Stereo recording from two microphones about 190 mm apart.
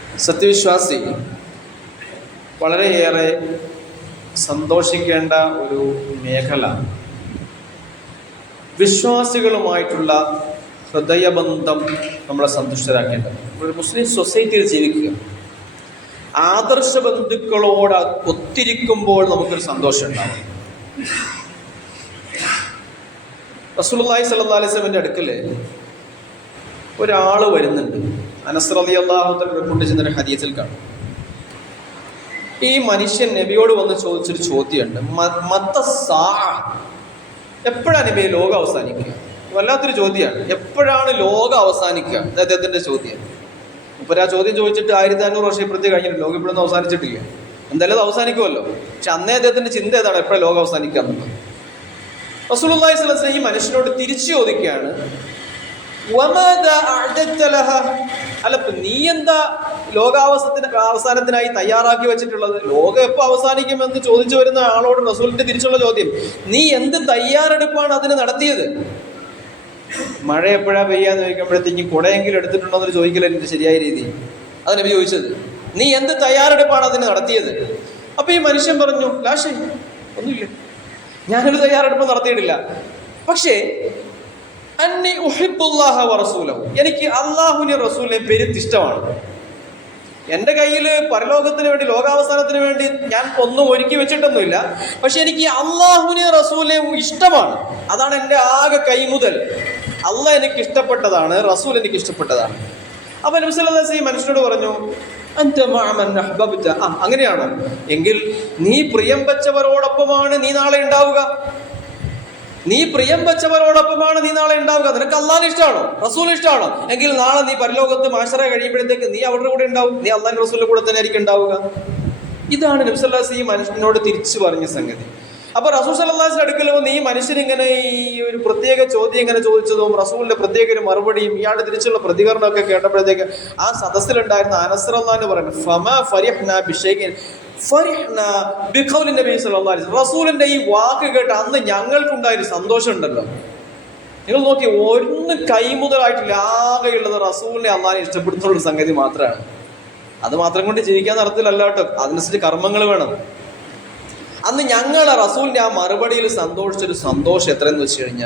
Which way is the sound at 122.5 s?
20° right (ahead or behind).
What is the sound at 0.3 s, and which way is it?
A man's voice, 15° right (ahead or behind).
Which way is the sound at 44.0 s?
15° right (ahead or behind).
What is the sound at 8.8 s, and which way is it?
A man's voice, 15° right (ahead or behind).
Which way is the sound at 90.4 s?
15° right (ahead or behind).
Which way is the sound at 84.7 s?
20° right (ahead or behind).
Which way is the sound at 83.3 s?
20° right (ahead or behind).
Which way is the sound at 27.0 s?
15° right (ahead or behind).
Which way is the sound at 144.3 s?
15° right (ahead or behind).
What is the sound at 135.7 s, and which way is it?
A man's voice, 20° right (ahead or behind).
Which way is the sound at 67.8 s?
20° right (ahead or behind).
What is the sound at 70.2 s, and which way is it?
A man's voice, 15° right (ahead or behind).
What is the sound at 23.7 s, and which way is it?
A man's voice, 15° right (ahead or behind).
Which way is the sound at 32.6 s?
15° right (ahead or behind).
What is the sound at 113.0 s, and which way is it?
A man's voice, 20° right (ahead or behind).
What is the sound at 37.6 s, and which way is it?
A man's voice, 15° right (ahead or behind).